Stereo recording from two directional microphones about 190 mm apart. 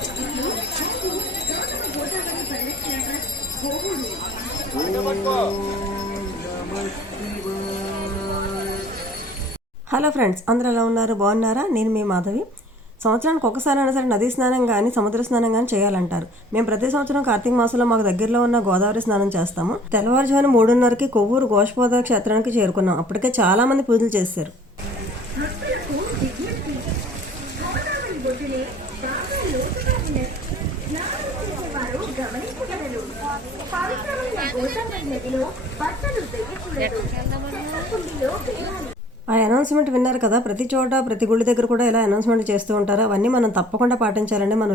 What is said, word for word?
Hello friends, అందరూ ఎలా ఉన్నారు? బాగున్నారా? నేను మీ మాధవి. సంవత్సరానికి ఒకసారైనా సరే నదీ స్నానం కానీ సముద్ర స్నానం కానీ చేయాలంటారు. మేము ప్రతి సంవత్సరం కార్తీక మాసంలో మాకు దగ్గరలో ఉన్న గోదావరి స్నానం చేస్తాము. తెల్లవారుజామున మూడున్నరకి కొవ్వూరు గోషపోద క్షేత్రానికి చేరుకున్నాం. అప్పటికే చాలా మంది పూజలు చేశారు. ఆ అనౌన్స్మెంట్ విన్నారు కదా, ప్రతి చోట ప్రతి గుడి దగ్గర కూడా ఇలా అనౌన్స్మెంట్ చేస్తూ ఉంటారు. అవన్నీ మనం తప్పకుండా పాటించాలండి. మనం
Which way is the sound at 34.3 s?
50° right (ahead or behind).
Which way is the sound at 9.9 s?
10° right (ahead or behind).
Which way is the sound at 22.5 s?
10° right (ahead or behind).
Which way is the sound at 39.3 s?
10° right (ahead or behind).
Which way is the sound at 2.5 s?
55° left (ahead or behind).